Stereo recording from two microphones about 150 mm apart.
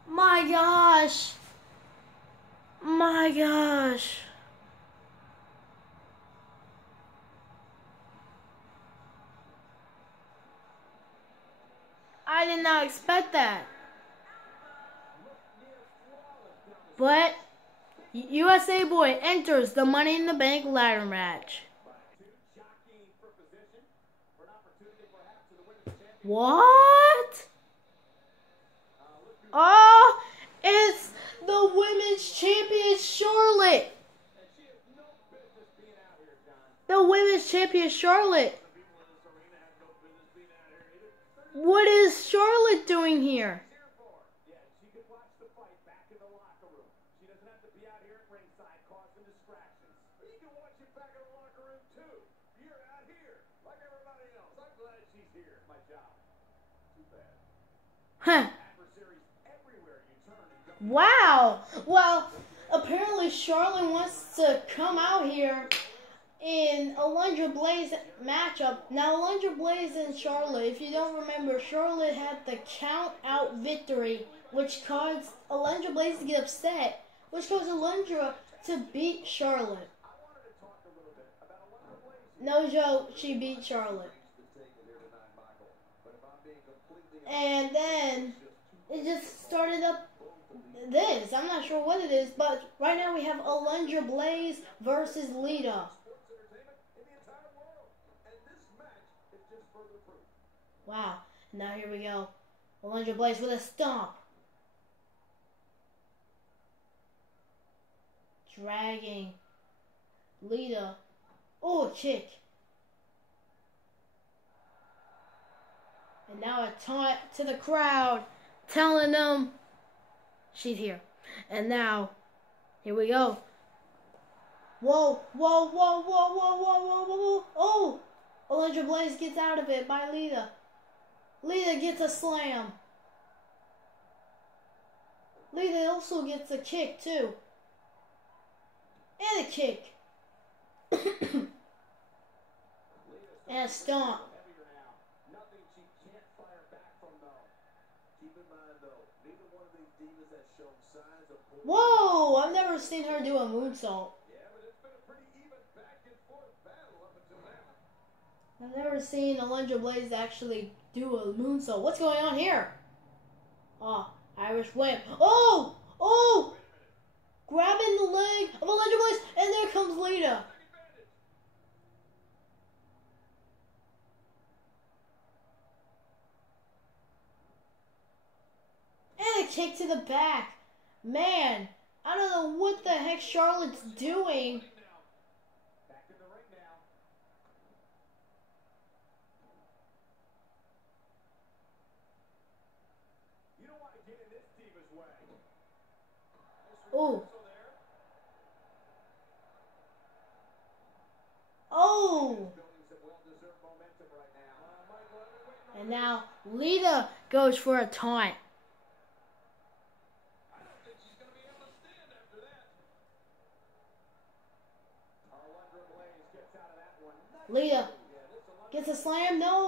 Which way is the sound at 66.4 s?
55° right (ahead or behind).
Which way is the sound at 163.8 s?
55° right (ahead or behind).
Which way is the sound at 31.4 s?
45° right (ahead or behind).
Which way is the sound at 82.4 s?
55° right (ahead or behind).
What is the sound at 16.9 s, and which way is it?
A woman's voice, 10° right (ahead or behind).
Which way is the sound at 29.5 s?
10° right (ahead or behind).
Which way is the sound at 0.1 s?
20° right (ahead or behind).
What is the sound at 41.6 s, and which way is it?
Speech, 15° right (ahead or behind).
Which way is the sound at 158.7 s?
55° right (ahead or behind).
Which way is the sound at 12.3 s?
10° right (ahead or behind).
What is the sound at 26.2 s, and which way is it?
Speech, 10° right (ahead or behind).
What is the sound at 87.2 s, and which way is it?
A woman's voice, 55° right (ahead or behind).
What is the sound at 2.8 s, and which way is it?
Speech, 10° right (ahead or behind).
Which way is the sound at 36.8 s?
15° right (ahead or behind).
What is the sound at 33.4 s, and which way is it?
A child's voice, 20° right (ahead or behind).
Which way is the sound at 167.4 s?
55° right (ahead or behind).